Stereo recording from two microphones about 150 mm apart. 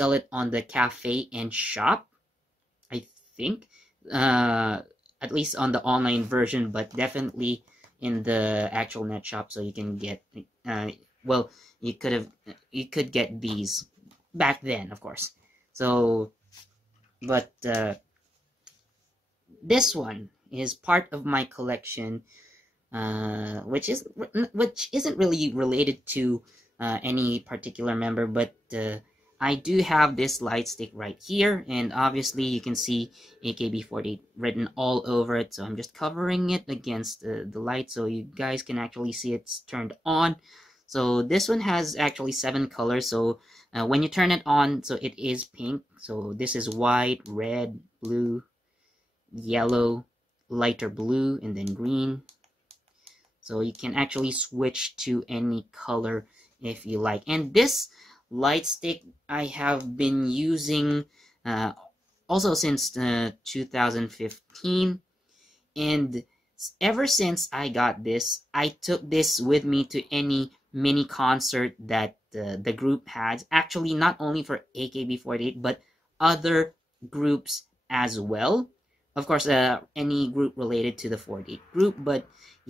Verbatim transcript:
sell it on the cafe and shop, I think, uh, at least on the online version, but definitely in the actual net shop. So you can get, uh, well, you could have, you could get these back then, of course. So, but uh, this one is part of my collection, uh, which is which isn't really related to uh, any particular member, but uh, I do have this light stick right here, and obviously you can see A K B forty-eight written all over it. So I'm just covering it against uh, the light so you guys can actually see it's turned on. So this one has actually seven colors. So uh, when you turn it on, so it is pink. So this is white, red, blue, yellow, lighter blue, and then green. So you can actually switch to any color if you like. And this light stick I have been using uh, also since uh, two thousand fifteen, and ever since I got this, I took this with me to any mini concert that uh, the group has. Actually, not only for A K B forty-eight, but other groups as well. Of course, uh, any group related to the forty-eight group, but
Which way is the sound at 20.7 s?
10° right (ahead or behind).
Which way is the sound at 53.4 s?
5° right (ahead or behind).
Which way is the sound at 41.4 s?
Centre (ahead or behind).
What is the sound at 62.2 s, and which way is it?
Speech, centre (ahead or behind).